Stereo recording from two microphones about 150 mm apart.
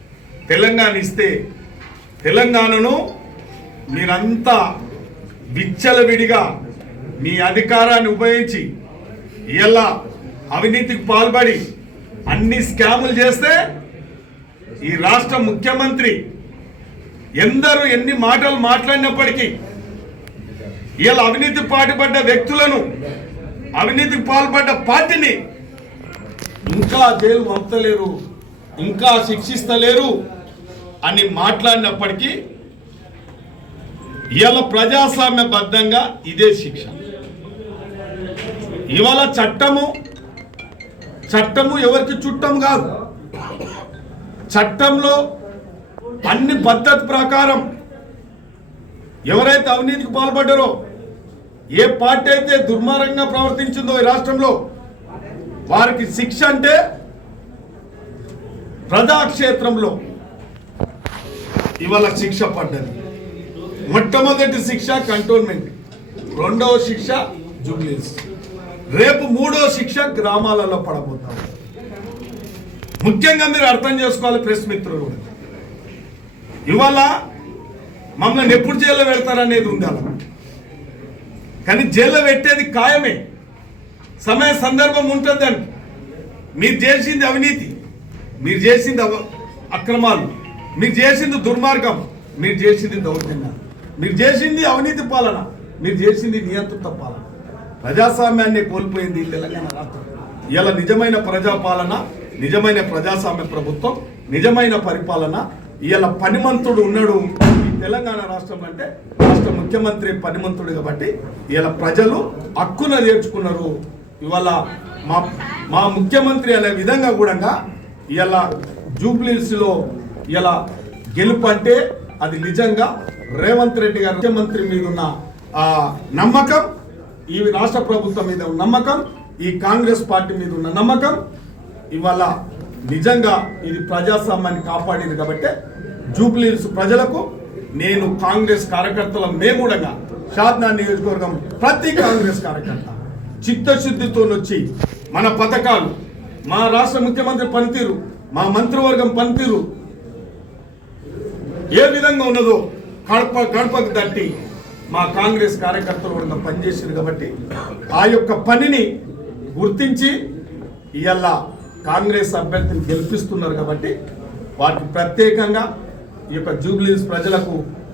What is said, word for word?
తెలంగాణ ఇస్తే తెలంగాణను మీరంతా విచ్చలవిడిగా మీ అధికారాన్ని ఉపయోగించి ఇలా అవినీతికి పాల్పడి అన్ని స్కాములు చేస్తే ఈ రాష్ట్ర ముఖ్యమంత్రి ఎందరూ ఎన్ని మాటలు మాట్లాడినప్పటికీ ఇలా అవినీతి పాటుపడ్డ వ్యక్తులను అవినీతికి పాల్పడ్డ పార్టీని ఇంకా జైలు పంపలేరు, ఇంకా శిక్షిస్తలేరు అని మాట్లాడినప్పటికీ ఇవాళ ప్రజాస్వామ్యబద్ధంగా ఇదే శిక్ష. ఇవాళ చట్టము చట్టము ఎవరికి చుట్టం కాదు. చట్టంలో అన్ని పద్ధతి ప్రకారం ఎవరైతే అవినీతికి పాల్పడ్డారో, ఏ పార్టీ అయితే దుర్మార్గంగా ప్రవర్తించిందో ఈ రాష్ట్రంలో వారికి శిక్ష అంటే ప్రజాక్షేత్రంలో ఇవాళ శిక్ష పడ్డది. మొట్టమొదటి శిక్ష కంటోన్మెంట్, రెండవ శిక్ష జూబ్లీస్, రేపు మూడో శిక్ష గ్రామాలలో పడబోతాం. ముఖ్యంగా మీరు అర్థం చేసుకోవాలి ప్రెస్ మిత్రులు, ఇవాళ మమ్మల్ని ఎప్పుడు జైల్లో పెడతారనేది ఉండాలి, కానీ జైల్లో పెట్టేది ఖాయమే. సమయ సందర్భం ఉంటుందని మీరు చేసింది అవినీతి, మీరు చేసింది అక్రమాలు, మీరు చేసింది దుర్మార్గం, మీరు చేసింది దౌర్జన్యం, మీరు చేసింది అవినీతి పాలన, మీరు చేసింది నియంత్రిత పాలన. ప్రజాస్వామ్యాన్ని కోల్పోయింది తెలంగాణ రాష్ట్రం. ఇలా నిజమైన ప్రజాపాలన, నిజమైన ప్రజాస్వామ్య ప్రభుత్వం, నిజమైన పరిపాలన ఇలా పనిమంతుడు ఉన్నాడు ఈ తెలంగాణ రాష్ట్రం అంటే రాష్ట్ర ముఖ్యమంత్రి పనిమంతుడు కాబట్టి ఇలా ప్రజలు హక్కున చేర్చుకున్నారు. ఇవాళ మా మా ముఖ్యమంత్రి అనే విధంగా కూడా ఇలా జూబ్లీస్లో ఇలా గెలుపు అంటే అది నిజంగా రేవంత్ రెడ్డి గారు ముఖ్యమంత్రి మీద ఉన్న నమ్మకం, ఈ రాష్ట్ర ప్రభుత్వం మీద ఉన్న నమ్మకం, ఈ కాంగ్రెస్ పార్టీ మీద ఉన్న నమ్మకం, ఇవాళ నిజంగా ఇది ప్రజాస్వామ్యాన్ని కాపాడింది కాబట్టి జూబ్లీహిల్స్ ప్రజలకు నేను కాంగ్రెస్ కార్యకర్తల మేమూడంగా షాద్నగర్ నియోజకవర్గం ప్రతి కాంగ్రెస్ కార్యకర్త చిత్తశుద్ధితో వచ్చి మన పథకాలు, మా రాష్ట్ర ముఖ్యమంత్రి పనితీరు, మా మంత్రివర్గం పనితీరు ఏ విధంగా ఉన్నదో గడప గడపకు తట్టి మా కాంగ్రెస్ కార్యకర్తలు కూడా పనిచేసింది కాబట్టి ఆ యొక్క పనిని గుర్తించి ఇవాళ కాంగ్రెస్ అభ్యర్థిని గెలిపిస్తున్నారు కాబట్టి వాటికి ప్రత్యేకంగా ఈ యొక్క జూబ్లీహిల్స్ ప్రజలకు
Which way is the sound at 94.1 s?
25° left (ahead or behind).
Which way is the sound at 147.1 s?
25° left (ahead or behind).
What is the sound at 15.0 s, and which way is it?
A man's voice, 20° left (ahead or behind).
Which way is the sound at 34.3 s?
20° left (ahead or behind).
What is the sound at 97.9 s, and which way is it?
A man's voice, 25° left (ahead or behind).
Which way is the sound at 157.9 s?
20° left (ahead or behind).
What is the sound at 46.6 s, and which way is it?
A man's voice, 25° left (ahead or behind).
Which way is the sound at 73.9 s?
15° left (ahead or behind).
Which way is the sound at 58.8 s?
25° left (ahead or behind).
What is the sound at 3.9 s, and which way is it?
A man's voice, 20° left (ahead or behind).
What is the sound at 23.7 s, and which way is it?
A man's voice, 20° left (ahead or behind).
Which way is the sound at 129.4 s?
30° left (ahead or behind).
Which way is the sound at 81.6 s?
15° left (ahead or behind).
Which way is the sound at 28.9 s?
50° left (ahead or behind).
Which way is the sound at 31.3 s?
20° left (ahead or behind).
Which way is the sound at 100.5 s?
20° left (ahead or behind).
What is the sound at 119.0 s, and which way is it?
A man's voice, 20° left (ahead or behind).